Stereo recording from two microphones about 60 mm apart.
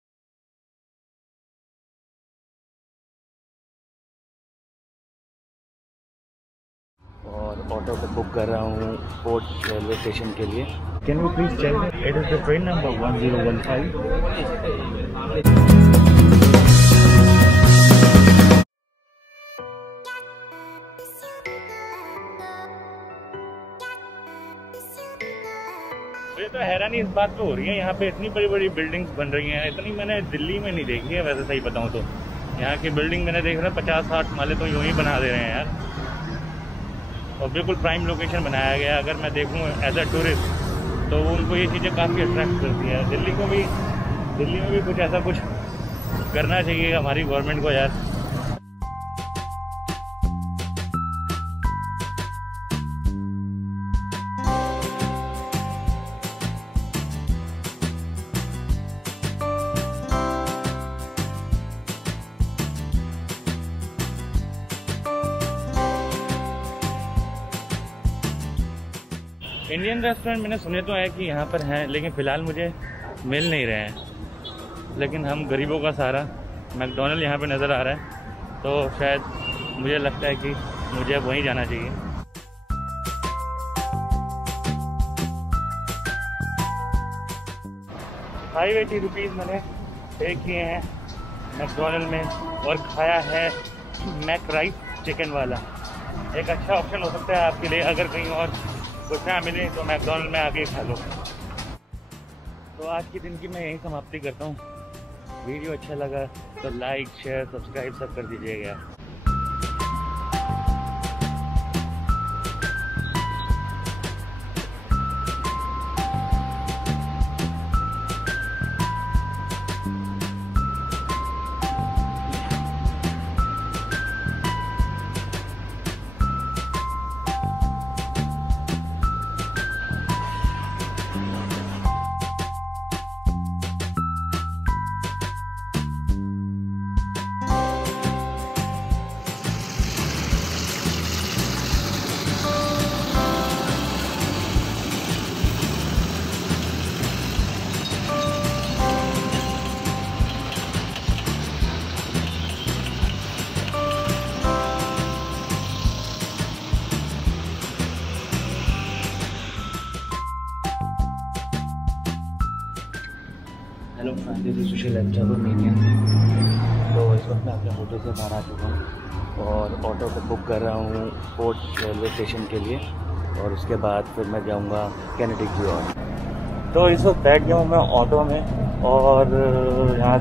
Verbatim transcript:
और ऑटो को बुक कर रहा हूँ पोर्ट रेलवे स्टेशन के लिए। Can you please check it is the train number one zero one five. मुझे तो हैरानी इस बात पे हो रही है, यहाँ पे इतनी बड़ी बड़ी बिल्डिंग्स बन रही हैं, इतनी मैंने दिल्ली में नहीं देखी है। वैसे सही बताऊँ तो यहाँ की बिल्डिंग मैंने देख रहा पचास साठ माले तो यूँ ही बना दे रहे हैं यार, और बिल्कुल प्राइम लोकेशन बनाया गया। अगर मैं देखूँ एज अ टूरिस्ट तो उनको ये चीज़ें काफ़ी अट्रैक्ट करती हैं। दिल्ली को भी दिल्ली में भी कुछ ऐसा कुछ करना चाहिए हमारी गवर्नमेंट को यार। इंडियन रेस्टोरेंट मैंने सुने तो है कि यहाँ पर हैं, लेकिन फ़िलहाल मुझे मिल नहीं रहे हैं। लेकिन हम गरीबों का सहारा, मैकडॉनल्ड यहाँ पे नज़र आ रहा है, तो शायद मुझे लगता है कि मुझे वहीं जाना चाहिए। फाइव एटी रुपीज़ मैंने पे किए हैं मैकडॉनल्ड में और खाया है मैक राइस चिकन वाला। एक अच्छा ऑप्शन हो सकता है आपके लिए, अगर कहीं और कुछ ना मिले तो मैकडॉनल्ड में आके खा लो। तो आज के दिन की मैं यहीं समाप्ति करता हूँ। वीडियो अच्छा लगा तो लाइक शेयर सब्सक्राइब सब कर दीजिएगा। Hello this is Sushil media. तो इस वक्त मैं अपने होटल से बाहर आ चुका हूँ और ऑटो को बुक कर रहा हूँ पोर्ट रेलवे स्टेशन के लिए, और उसके बाद फिर मैं जाऊँगा कैनेडी की ओर। तो इस वक्त बैठ गया हूँ मैं ऑटो में और यहाँ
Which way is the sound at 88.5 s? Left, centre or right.
Centre.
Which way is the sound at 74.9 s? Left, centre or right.
Centre.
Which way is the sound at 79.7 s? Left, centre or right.
Centre.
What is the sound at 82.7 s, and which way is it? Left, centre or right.
Music, centre.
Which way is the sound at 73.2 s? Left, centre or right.
Centre.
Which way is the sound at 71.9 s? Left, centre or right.
Centre.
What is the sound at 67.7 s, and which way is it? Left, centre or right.
Music, centre.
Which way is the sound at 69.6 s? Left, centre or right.
Centre.